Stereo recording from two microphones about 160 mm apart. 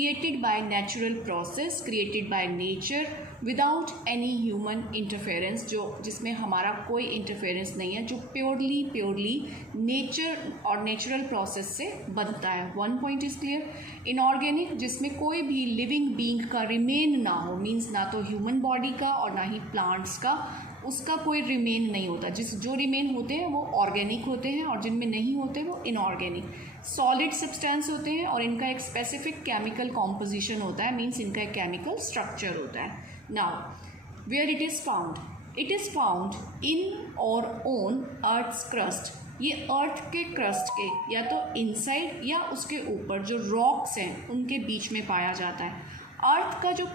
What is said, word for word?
created by natural process, created by nature without any human interference, जो जिसमें हमारा कोई interference नहीं है, जो purely purely nature और natural process से बनता है. One point is clear. Inorganic जिसमें कोई भी living being का remain ना हो, means ना तो human body का और ना ही plants का, उसका कोई रिमेन नहीं होता. जिस जो रिमेन होते हैं वो ऑर्गेनिक होते हैं और जिनमें नहीं होते वो इनऑर्गेनिक. सॉलिड सब्सटेंस होते हैं और इनका एक स्पेसिफिक केमिकल कॉम्पोजिशन होता है, मीन्स इनका एक केमिकल स्ट्रक्चर होता है. Now where it is found, it is found in और ऑन अर्थ्स क्रस्ट. ये अर्थ के क्रस्ट के या तो इनसाइड या उसके ऊपर जो रॉक्स हैं उनके बीच में पाया जाता है. अर्थ का जो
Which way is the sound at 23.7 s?
60° right (ahead or behind).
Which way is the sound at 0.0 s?
65° right (ahead or behind).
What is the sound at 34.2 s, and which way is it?
A woman's voice, 60° right (ahead or behind).